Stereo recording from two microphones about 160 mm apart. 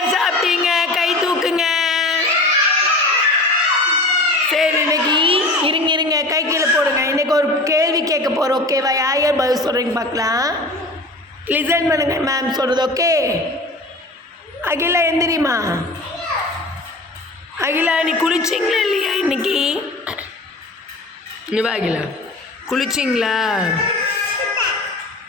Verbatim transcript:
சாப்பிட்டீங்க? கை தூக்குங்க. சரி, இன்னைக்கு இருங்க இருங்க கை கீழே போடுங்க. இன்னைக்கு ஒரு கேள்வி கேட்க போகிறோம், ஓகேவா? யார் யார் பதில் சொல்கிறீங்க பார்க்கலாம். லிசன் பண்ணுங்க மேம் சொல்கிறது, ஓகே? அகிலா எந்திரிமா. அகிலா நீ குளிச்சிங்களா இல்லையா இன்னைக்கு? இவா அகிலா குளிச்சிங்களா?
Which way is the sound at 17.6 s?
10° right (ahead or behind).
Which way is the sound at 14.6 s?
15° right (ahead or behind).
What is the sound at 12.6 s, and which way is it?
A man's voice, 25° right (ahead or behind).